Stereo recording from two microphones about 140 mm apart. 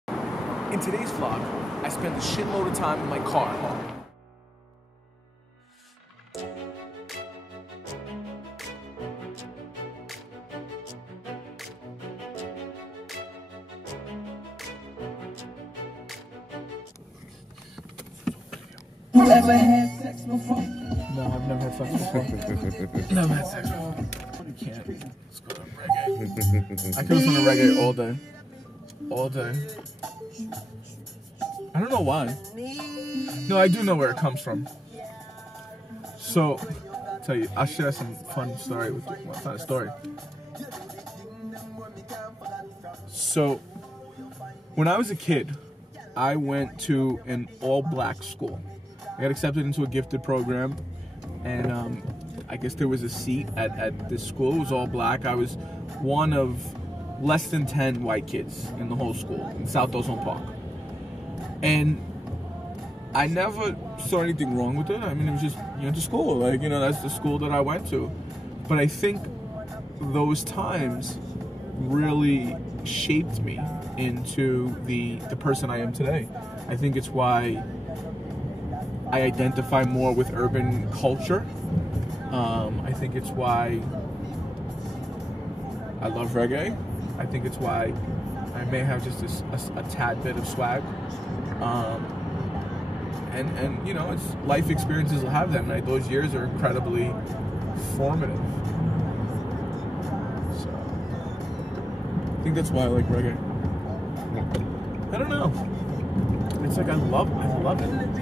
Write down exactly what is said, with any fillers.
In today's vlog, I spent a shitload of time in my car. Whoever had sex before? No, I've never had sex before. Never had sex before. You can't. Let's go to reggae. I could listen to reggae all day. All day. I don't know why. No, I do know where it comes from. So, I'll tell you, I'll share some fun story with you. Well, it's not a story. So, when I was a kid, I went to an all-black school. I got accepted into a gifted program, and um, I guess there was a seat at, at this school. It was all black. I was one of less than ten white kids in the whole school in South Ozone Park. And I never saw anything wrong with it. I mean, it was just, you know, to school. Like, you know, that's the school that I went to. But I think those times really shaped me into the, the person I am today. I think it's why I identify more with urban culture. Um, I think it's why I love reggae. I think it's why I may have just a, a, a tad bit of swag. Um, and, and, you know, it's life experiences will have them. Right? Those years are incredibly formative. So, I think that's why I like reggae. I don't know. It's like I love, I love it.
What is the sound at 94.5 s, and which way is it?
Speech, centre (ahead or behind).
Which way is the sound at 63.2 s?
Centre (ahead or behind).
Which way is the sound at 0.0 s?
Centre (ahead or behind).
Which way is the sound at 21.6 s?
Centre (ahead or behind).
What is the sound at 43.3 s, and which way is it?
Speech, centre (ahead or behind).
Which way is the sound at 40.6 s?
Centre (ahead or behind).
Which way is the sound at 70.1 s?
Centre (ahead or behind).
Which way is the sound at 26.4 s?
Centre (ahead or behind).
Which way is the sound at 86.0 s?
Centre (ahead or behind).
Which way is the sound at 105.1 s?
Centre (ahead or behind).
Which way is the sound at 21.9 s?
10° right (ahead or behind).